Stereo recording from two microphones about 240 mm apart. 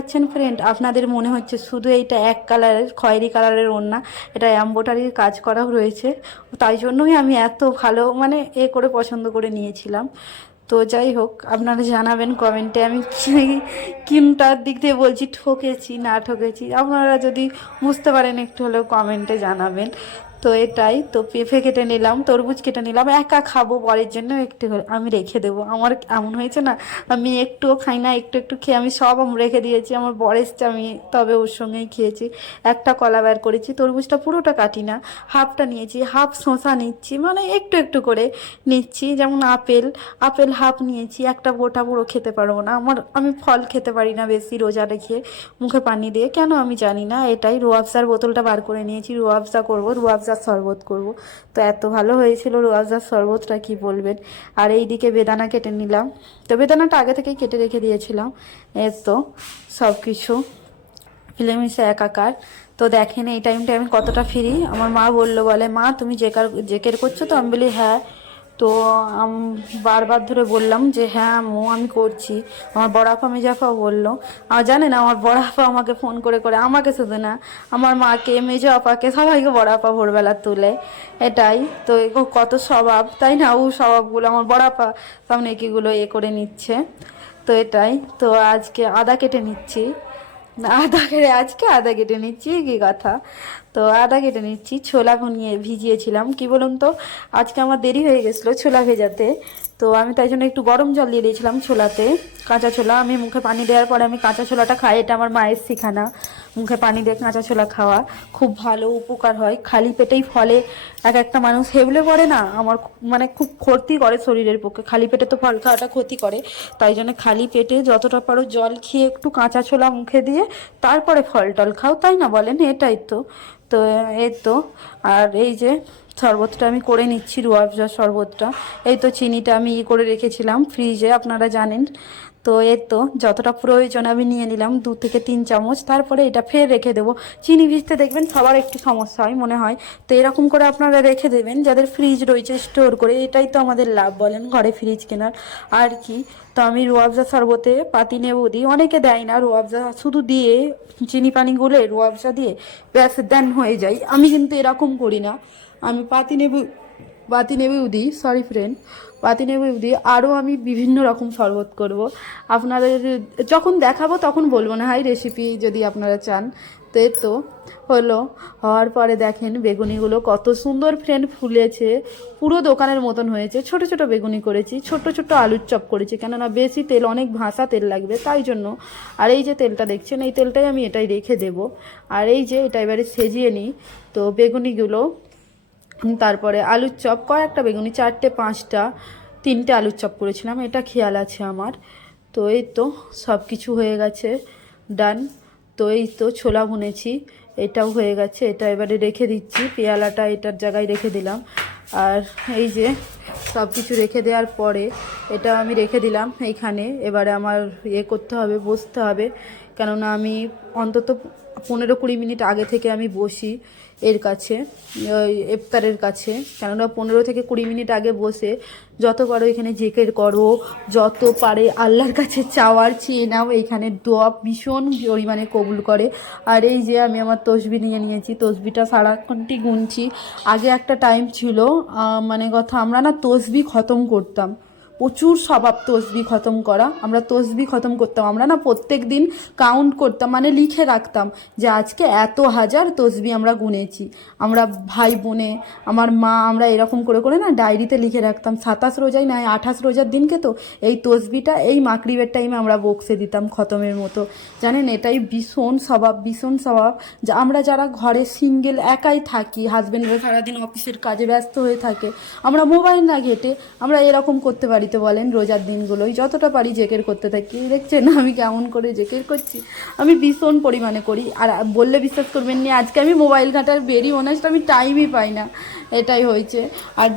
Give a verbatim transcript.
দেখছেন ফ্রেন্ড, আপনাদের মনে হচ্ছে শুধু এইটা এক কালারের খয়েরি কালারের ওড়না, এটা এমব্রয়ডারির কাজ করা রয়েছে, তাই জন্যই আমি এত ভালো মানে এ করে পছন্দ করে নিয়েছিলাম। তো যাই হোক, আপনারা জানাবেন কমেন্টে আমি কোনটার দিক দিয়ে বলছি, ঠকেছি না ঠকেছি, আপনারা যদি বুঝতে পারেন একটু হলেও কমেন্টে জানাবেন। তো এটাই, তো পেঁপে কেটে নিলাম, তরমুজ কেটে নিলাম, একা খাবো, পরের জন্য একটু আমি রেখে দেবো। আমার এমন হয়েছে না, আমি একটুও খাই না, একটু একটু খেয়ে আমি সব রেখে দিয়েছি। আমার বরেসটা আমি তবে ওর সঙ্গেই খেয়েছি। একটা কলা বের করেছি, তরমুজটা পুরোটা কাটি না, হাফটা নিয়েছি, হাফ শসা নিচ্ছি, মানে একটু একটু করে নিচ্ছি। যেমন আপেল আপেল হাফ নিয়েছি, একটা গোটা পুরো খেতে পারবো না, আমার আমি ফল খেতে পারি না বেশি রোজা রেখে মুখে পানি দিয়ে, কেন আমি জানি না। এটাই রুয়াবজার বোতলটা বার করে নিয়েছি, রুয়াবজা করবো, রুয়াবজা শরবত করব। তো এত ভালো হয়েছিল রুয়াবজার শরবতটা, কি বলবেন। আর এইদিকে বেদানা কেটে নিলাম, তো বেদানাটা আগে থেকেই কেটে রেখে দিয়েছিলাম। এর তো সব কিছু ফিলেমিশে একাকার। তো দেখেন এই টাইমটা আমি কতটা ফ্রি। আমার মা বললো, বলে মা তুমি জেকার জেকের করছো? তো আমি বলি হ্যাঁ। তো বারবার ধরে বললাম যে হ্যাঁ মো আমি করছি। আমার বড়াপা মেজাফাও বললো, আর জানে না আমার বড়াপা আমাকে ফোন করে করে, আমাকে শুধু না আমার মাকে মেজো আপাকে সবাইকে বড়াপা ভোরবেলা তুলে। এটাই তো কত স্বভাব, তাই না? ও স্বভাবগুলো আমার বড়াপা সামনে কিগুলো এ করে নিচ্ছে। তো এটাই, তো আজকে আদা কেটে নিচ্ছি, আদা কেটে আজকে আদা কেটে নিচ্ছি, কি কথা। তো আদা কেটে নিচ্ছি, ছোলা ভুনিয়ে ভিজিয়েছিলাম, কি বলুন তো আজকে আমার দেরি হয়ে গেছিলো ছোলা ভেজাতে। তো আমি তাই জন্য একটু গরম জল দিয়ে দিয়েছিলাম ছোলাতে, কাঁচা ছোলা। আমি মুখে পানি দেওয়ার পরে আমি কাঁচা ছোলাটা খাই, এটা আমার মায়ের শিখানা, মুখে পানি দিয়ে কাঁচা ছোলা খাওয়া খুব ভালো, উপকার হয়। খালি পেটেই ফলে এক একটা মানুষ হেবলে পড়ে না, আমার মানে খুব ক্ষতি করে শরীরের পক্ষে, খালি পেটে তো ফল খাওয়াটা ক্ষতি করে। তাই জন্য খালি পেটে যতটা পারো জল খেয়ে একটু কাঁচা ছোলা মুখে দিয়ে তারপরে ফল টল খাও, তাই না বলেন? এটাই তো। তো এই তো, আর এই যে শরবতটা আমি করে নিচ্ছি, রুয়াবজার শরবতটা। এই তো চিনিটা আমি ই করে রেখেছিলাম ফ্রিজে, আপনারা জানেন। তো এর তো যতটা প্রয়োজন আমি নিয়ে নিলাম, দু থেকে তিন চামচ, তারপরে এটা ফের রেখে দেবো। চিনি ভিজতে দেখবেন সবার একটু সমস্যা হয় মনে হয়, তো এরকম করে আপনারা রেখে দেবেন যাদের ফ্রিজ রয়েছে স্টোর করে। এটাই তো আমাদের লাভ বলেন ঘরে ফ্রিজ কেনার, আর কি। তো আমি রুয়াবজা শরবতে পাতি নেবু দিই, অনেকে দেয় না, রুয়াবজা শুধু দিয়ে চিনি পানি গুলে রুয়াবজা দিয়ে ব্যাস দেন হয়ে যায়। আমি কিন্তু এরকম করি না, আমি পাতি নেবু পাতি নেবু দিই, সরি ফ্রেন্ড, পাতি নেবু দিই। আরও আমি বিভিন্ন রকম শরবত করব, আপনাদের যখন দেখাবো তখন বলবো না হয় রেসিপি যদি আপনারা চান। তো এই তো হলো, হওয়ার পরে দেখেন বেগুনিগুলো কত সুন্দর ফ্রেন্ড ফুলেছে, পুরো দোকানের মতন হয়েছে। ছোট ছোট বেগুনি করেছি, ছোট ছোট আলুর চপ করেছি, কেননা বেশি তেল, অনেক ভাসা তেল লাগবে তাই জন্য। আর এই যে তেলটা দেখছেন, এই তেলটাই আমি এটাই রেখে দেব। আর এই যে এটা এবারে সেজিয়ে নিই, তো বেগুনিগুলো, তারপরে আলুর চপ কয়েকটা বেগুনি, চারটে পাঁচটা তিনটে আলুর চপ করেছিলাম, এটা খেয়াল আছে আমার। তো এই তো সব কিছু হয়ে গেছে, ডান। তো এই তো ছোলা ভুনেছি, এটাও হয়ে গেছে, এটা এবারে রেখে দিচ্ছি, পেয়ালাটা এটার জায়গায় রেখে দিলাম। আর এই যে সব কিছু রেখে দেওয়ার পরে এটা আমি রেখে দিলাম এইখানে। এবারে আমার ইয়ে করতে হবে, বসতে হবে, কেননা আমি অন্তত পনেরো কুড়ি মিনিট আগে থেকে আমি বসি এর কাছে, ইফতারের কাছে, কেননা পনেরো থেকে কুড়ি মিনিট আগে বসে যত পারো এখানে জিকির করো, যত পারে আল্লাহর কাছে চাওয়ার চেয়ে নাও, এইখানে দোয়া ভীষণ পরিমাণে কবুল করে। আর এই যে আমি আমার তসবি নিয়ে নিয়েছি, তসবিটা সারাক্ষণটি গুনছি। আগে একটা টাইম ছিল মানে কথা, আমরা না তসবি খতম করতাম, প্রচুর স্বভাব তসবি খতম করা, আমরা তসবি খতম করতাম, আমরা না প্রত্যেক দিন কাউন্ট করতাম, মানে লিখে রাখতাম যে আজকে এত হাজার তসবি আমরা গুনেছি। আমরা ভাই বোনে, আমার মা, আমরা এরকম করে করে না ডায়েরিতে লিখে রাখতাম। সাতাশ রোজায় নয় আঠাশ রোজার দিনকে তো এই তসবিটা এই মাগরিবের টাইমে আমরা বক্সে দিতাম খতমের মতো, জানেন। এটাই ভীষণ স্বভাব, ভীষণ স্বভাব। যা আমরা যারা ঘরে সিঙ্গেল একাই থাকি, হাজব্যান্ডরা সারাদিন অফিসের কাজে ব্যস্ত হয়ে থাকে, আমরা মোবাইল না ঘেটে আমরা এরকম করতে পারি। তো বলেন রোজার দিনগুলোই যতটা পারি জেকের করতে থাকি। দেখছেন আমি কেমন করে জেকের করছি, আমি ভীষণ পরিমাণে করি। আর বললে বিশ্বাস করবেন না, আজকে আমি মোবাইল ঘাটার বেরি অনেস্ট আমি টাইমই পাই না, এটাই হয়েছে। আর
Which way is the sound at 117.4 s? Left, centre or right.
Left.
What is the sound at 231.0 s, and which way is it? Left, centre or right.
A woman's voice, centre.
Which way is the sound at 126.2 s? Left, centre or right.
Left.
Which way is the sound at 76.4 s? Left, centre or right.
Left.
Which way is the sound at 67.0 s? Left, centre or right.
Left.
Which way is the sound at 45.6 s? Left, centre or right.
Left.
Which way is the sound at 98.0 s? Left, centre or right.
Left.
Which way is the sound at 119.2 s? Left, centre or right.
Left.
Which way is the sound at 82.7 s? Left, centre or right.
Left.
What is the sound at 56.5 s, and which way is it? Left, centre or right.
A woman's voice, left.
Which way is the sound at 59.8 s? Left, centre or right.
Left.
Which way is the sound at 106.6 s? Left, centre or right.
Left.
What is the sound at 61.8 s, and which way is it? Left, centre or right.
A woman's voice, left.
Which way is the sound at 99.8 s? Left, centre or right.
Left.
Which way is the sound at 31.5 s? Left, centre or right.
Centre.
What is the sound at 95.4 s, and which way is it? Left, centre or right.
A woman's voice, centre.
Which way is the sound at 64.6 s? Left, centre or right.
Left.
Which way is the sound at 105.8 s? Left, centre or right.
Left.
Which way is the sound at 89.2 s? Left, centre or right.
Centre.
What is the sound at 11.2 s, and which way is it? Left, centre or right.
A woman's voice, left.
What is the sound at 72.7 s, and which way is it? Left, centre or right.
Speech, left.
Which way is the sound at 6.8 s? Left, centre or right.
Left.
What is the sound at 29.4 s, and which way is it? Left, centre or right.
Speech, centre.